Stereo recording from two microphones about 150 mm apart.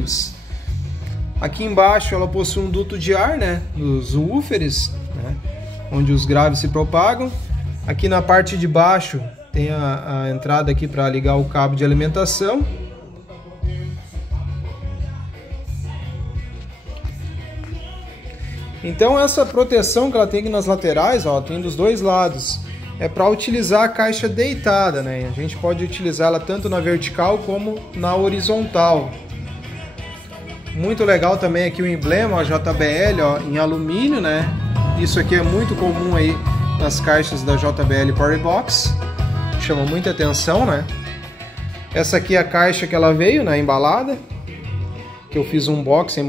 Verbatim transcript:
Aqui embaixo ela possui um duto de ar, né, dos woofers, né, onde os graves se propagam. Aqui na parte de baixo tem a, a entrada aqui para ligar o cabo de alimentação. Então essa proteção que ela tem aqui nas laterais, ó, tem dos dois lados, é para utilizar a caixa deitada, né? A gente pode utilizá-la tanto na vertical como na horizontal. Muito legal também aqui o emblema, ó, J B L, ó, em alumínio, né? Isso aqui é muito comum aí nas caixas da J B L Power Box, chama muita atenção, né? Essa aqui é a caixa que ela veio, né, embalada, que eu fiz um unboxing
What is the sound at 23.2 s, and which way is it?
A man's voice, 10° left (ahead or behind).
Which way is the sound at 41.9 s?
5° left (ahead or behind).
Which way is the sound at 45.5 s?
10° left (ahead or behind).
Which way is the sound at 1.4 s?
15° left (ahead or behind).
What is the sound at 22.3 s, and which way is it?
Music, 35° left (ahead or behind).